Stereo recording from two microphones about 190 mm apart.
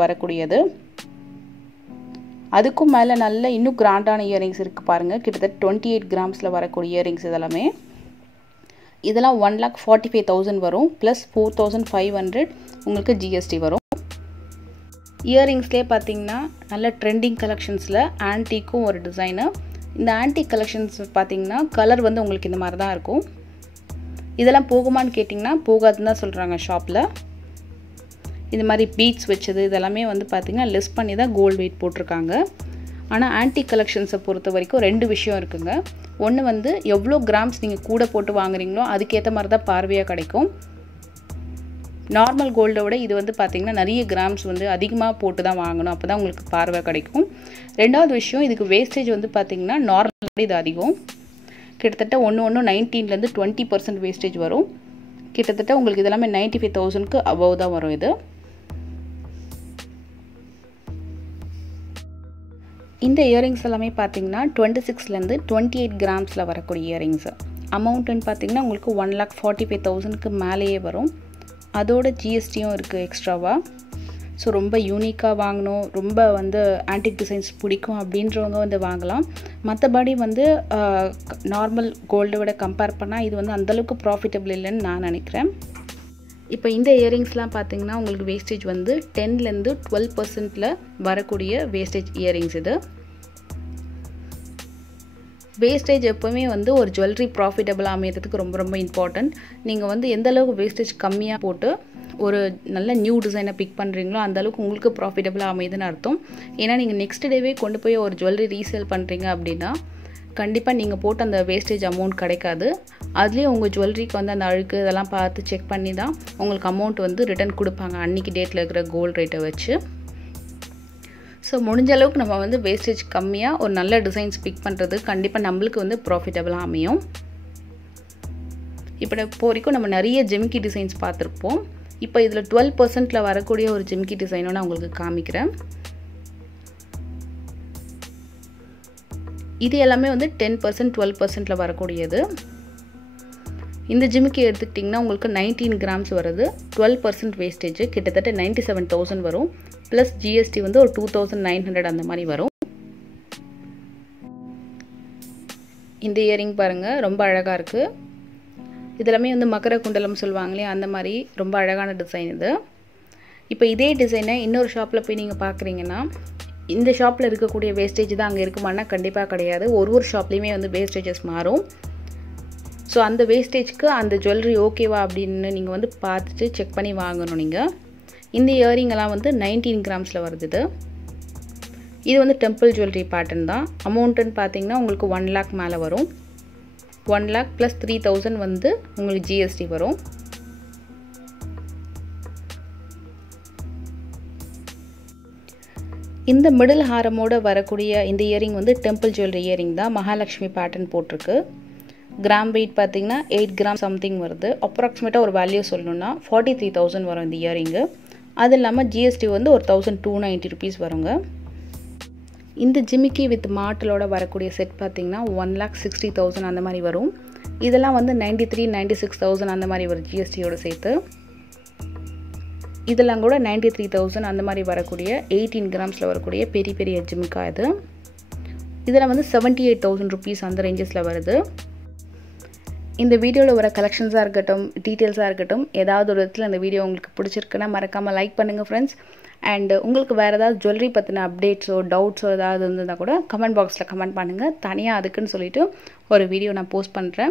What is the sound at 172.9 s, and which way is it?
A woman's voice, 5° right (ahead or behind).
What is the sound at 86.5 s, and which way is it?
Speech, 5° left (ahead or behind).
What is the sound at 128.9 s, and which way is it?
Speech, centre (ahead or behind).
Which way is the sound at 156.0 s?
Centre (ahead or behind).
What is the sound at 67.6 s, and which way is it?
Speech, centre (ahead or behind).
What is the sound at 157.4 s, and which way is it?
A woman's voice, centre (ahead or behind).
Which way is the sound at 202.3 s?
Centre (ahead or behind).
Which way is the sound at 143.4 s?
Centre (ahead or behind).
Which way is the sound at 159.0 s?
Centre (ahead or behind).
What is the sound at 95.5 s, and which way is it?
Speech, centre (ahead or behind).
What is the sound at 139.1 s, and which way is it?
Speech, centre (ahead or behind).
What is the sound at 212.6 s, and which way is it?
A woman's voice, centre (ahead or behind).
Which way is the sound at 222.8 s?
5° right (ahead or behind).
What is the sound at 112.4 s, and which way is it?
Speech, 5° right (ahead or behind).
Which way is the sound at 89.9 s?
Centre (ahead or behind).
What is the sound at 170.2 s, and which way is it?
A woman's voice, centre (ahead or behind).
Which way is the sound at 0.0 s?
Centre (ahead or behind).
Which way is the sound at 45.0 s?
Centre (ahead or behind).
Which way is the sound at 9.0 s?
Centre (ahead or behind).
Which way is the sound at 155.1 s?
Centre (ahead or behind).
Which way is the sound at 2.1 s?
Centre (ahead or behind).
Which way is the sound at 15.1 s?
5° left (ahead or behind).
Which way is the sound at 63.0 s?
Centre (ahead or behind).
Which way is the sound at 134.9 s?
5° right (ahead or behind).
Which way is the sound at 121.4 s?
5° right (ahead or behind).